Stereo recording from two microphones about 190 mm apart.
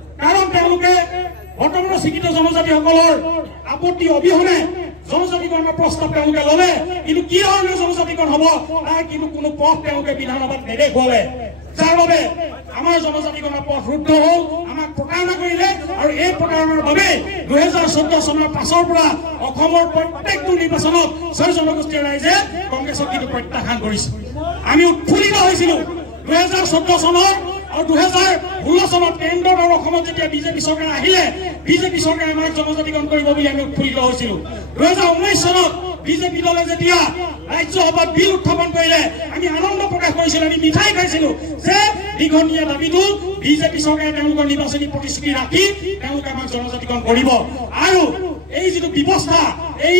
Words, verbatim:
কাৰণ তেওঁলোকে বৰ্তমানৰ শিক্ষিত জনজাতিসকলৰ আপত্তি অবিহনে জনজাতিকৰণৰ প্ৰস্তাৱ তেওঁলোকে ল'লে, কিন্তু কি ধৰণে জনজাতিকৰণ হ'ব তাৰ কিন্তু কোনো পথ তেওঁলোকে বিধানসভাত নেদেখুৱালে, যাৰ বাবে আমাৰ জনজাতিকৰণৰ পথ ৰুদ্ধ হ'ল, আমাক প্ৰতাৰণা কৰিলে। আৰু এই প্ৰতাৰণাৰ বাবে দুহেজাৰ চৈধ্য চনৰ পাছৰ পৰা অসমৰ প্ৰত্যেকটো নিৰ্বাচনত ছয় জনগোষ্ঠীয় ৰাইজে কংগ্ৰেছক কিন্তু প্ৰত্যাখ্যান কৰিছে। আমি উৎফুল্লিত হৈছিলো দুহেজাৰ চৈধ্য চনৰ আৰু দুহেজাৰ ষোল্ল চনত কেন্দ্ৰত আৰু অসমত যেতিয়া বিজেপি চৰকাৰ আহিলে, বিজেপি চৰকাৰে আমাক জনজাতিকৰণ কৰিব বুলি আমি উৎফুল্লিত হৈছিলো। দুহেজাৰ ঊনৈশ চনত বিজেপি দলে যেতিয়া ৰাজ্যসভাত বিল উত্থাপন কৰিলে আমি আনন্দ প্ৰকাশ কৰিছিলো, আমি মিঠাই খাইছিলো যে দীঘলীয়া দাবীটো বিজেপি চৰকাৰে তেওঁলোকৰ নিৰ্বাচনী প্ৰতিশ্ৰুতি ৰাখি তেওঁলোকে আমাক জনজাতিকৰণ কৰিব। আৰু এই যিটো ব্যৱস্থা, এই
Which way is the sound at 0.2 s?
60° left (ahead or behind).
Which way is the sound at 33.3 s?
50° left (ahead or behind).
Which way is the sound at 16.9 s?
55° left (ahead or behind).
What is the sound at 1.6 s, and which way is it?
A man's voice, 60° left (ahead or behind).